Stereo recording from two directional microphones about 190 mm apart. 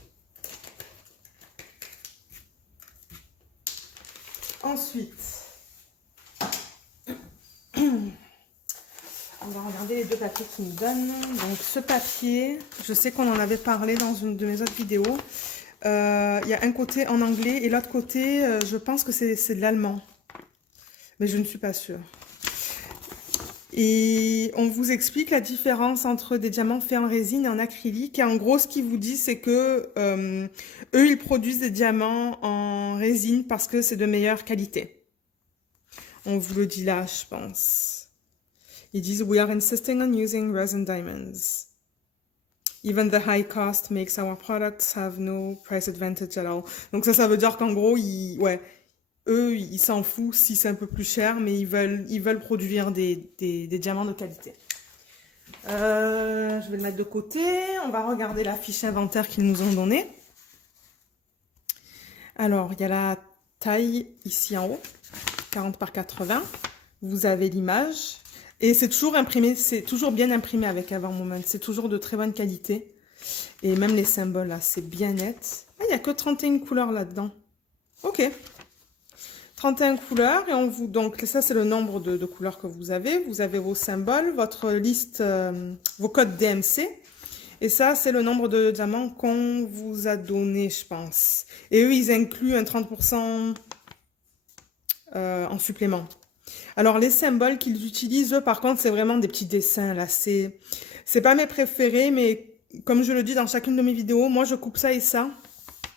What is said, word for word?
Ensuite, on va regarder les deux papiers qu'ils nous donnent. Donc ce papier, je sais qu'on en avait parlé dans une de mes autres vidéos. Euh, il y a un côté en anglais et l'autre côté, euh, je pense que c'est de l'allemand. Mais je ne suis pas sûre. Et on vous explique la différence entre des diamants faits en résine et en acrylique. Et en gros, ce qu'ils vous disent, c'est que euh, eux, ils produisent des diamants en résine parce que c'est de meilleure qualité. On vous le dit là, je pense. Ils disent « We are insisting on using resin diamonds. Even the high cost makes our products have no price advantage at all. » Donc ça, ça veut dire qu'en gros, ils, ouais, eux, ils s'en foutent si c'est un peu plus cher, mais ils veulent, ils veulent produire des, des, des diamants de qualité. Euh, je vais le mettre de côté. On va regarder la fiche inventaire qu'ils nous ont donnée. Alors, il y a la taille ici en haut, quarante par quatre-vingts. Vous avez l'image. Et c'est toujours imprimé, c'est toujours bien imprimé avec Ever Moment. C'est toujours de très bonne qualité. Et même les symboles, là, c'est bien net. Ah, il n'y a que trente et une couleurs là-dedans. Ok. trente et une couleurs. Et on vous, donc, ça, c'est le nombre de, de couleurs que vous avez. Vous avez vos symboles, votre liste, euh, vos codes D M C. Et ça, c'est le nombre de diamants qu'on vous a donné, je pense. Et eux, ils incluent un trente pour cent euh, en supplément. Alors, les symboles qu'ils utilisent, eux, par contre, c'est vraiment des petits dessins, là. C'est, c'est pas mes préférés, mais comme je le dis dans chacune de mes vidéos, moi, je coupe ça et ça.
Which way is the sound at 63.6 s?
30° left (ahead or behind).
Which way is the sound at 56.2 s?
40° right (ahead or behind).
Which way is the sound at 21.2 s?
40° left (ahead or behind).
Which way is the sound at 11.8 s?
60° left (ahead or behind).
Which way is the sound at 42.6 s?
35° left (ahead or behind).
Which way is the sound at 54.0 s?
25° left (ahead or behind).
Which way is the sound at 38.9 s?
30° left (ahead or behind).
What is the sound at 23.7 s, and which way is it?
Speech, 40° left (ahead or behind).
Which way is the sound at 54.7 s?
Centre (ahead or behind).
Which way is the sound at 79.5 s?
30° left (ahead or behind).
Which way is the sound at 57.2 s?
30° right (ahead or behind).